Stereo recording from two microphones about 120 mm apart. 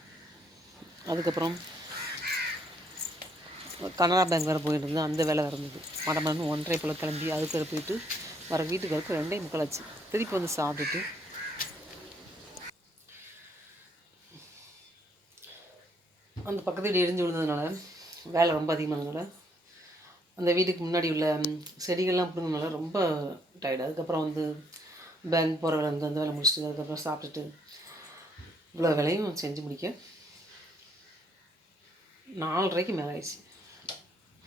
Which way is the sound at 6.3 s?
40° right (ahead or behind).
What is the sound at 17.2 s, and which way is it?
Speech, 20° right (ahead or behind).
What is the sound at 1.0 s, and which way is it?
Speech, 30° right (ahead or behind).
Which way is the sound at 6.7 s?
15° right (ahead or behind).